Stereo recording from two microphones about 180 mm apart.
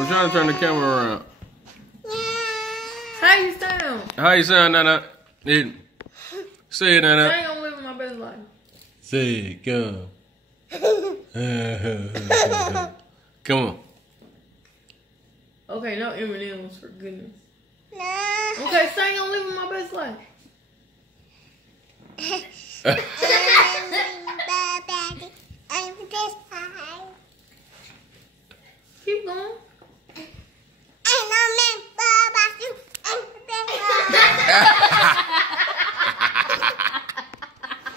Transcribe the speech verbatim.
I'm trying to turn the camera around. How you sound? How you sound, Nana? It, say it, Nana. I ain't gonna live my best life. Say it, come. Come on. Okay, no M and M's for goodness. Okay, say I ain't gonna live my best life. Keep going.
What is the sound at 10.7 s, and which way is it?
Laughter, 15° left (ahead or behind).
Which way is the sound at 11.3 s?
5° left (ahead or behind).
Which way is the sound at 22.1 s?
5° left (ahead or behind).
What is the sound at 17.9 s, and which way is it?
A child's voice, 5° left (ahead or behind).